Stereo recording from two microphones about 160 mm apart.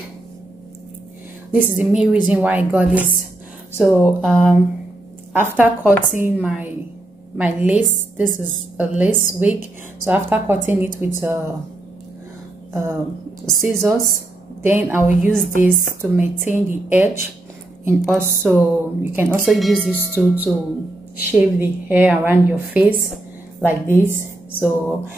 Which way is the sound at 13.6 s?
15° right (ahead or behind).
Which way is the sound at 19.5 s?
Centre (ahead or behind).